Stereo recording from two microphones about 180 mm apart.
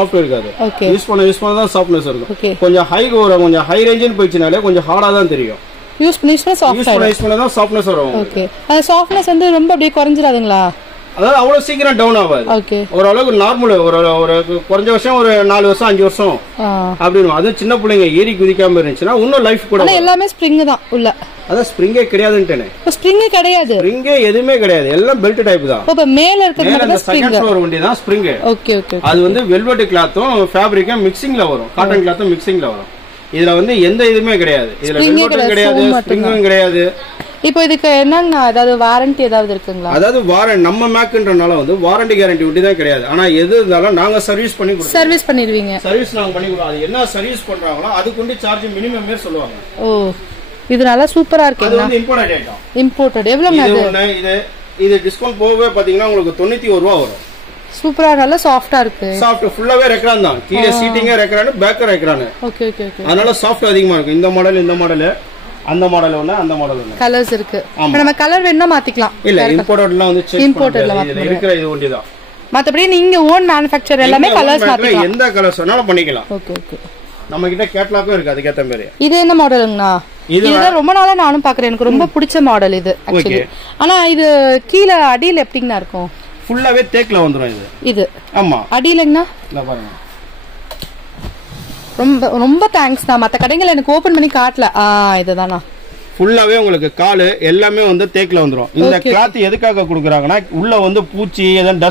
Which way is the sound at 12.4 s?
30° left (ahead or behind).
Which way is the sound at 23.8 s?
15° left (ahead or behind).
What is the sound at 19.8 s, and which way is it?
A man's voice, 25° left (ahead or behind).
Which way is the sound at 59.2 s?
65° left (ahead or behind).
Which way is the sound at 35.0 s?
25° left (ahead or behind).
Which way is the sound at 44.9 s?
25° left (ahead or behind).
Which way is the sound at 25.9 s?
30° left (ahead or behind).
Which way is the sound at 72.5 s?
10° left (ahead or behind).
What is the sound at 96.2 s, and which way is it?
Speech, 50° right (ahead or behind).